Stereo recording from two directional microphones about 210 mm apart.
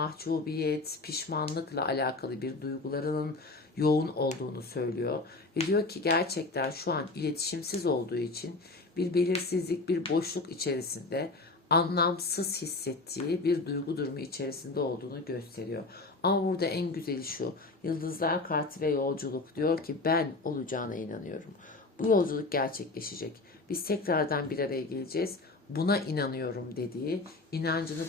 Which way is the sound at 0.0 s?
45° left (ahead or behind).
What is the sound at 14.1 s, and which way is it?
Speech, 45° left (ahead or behind).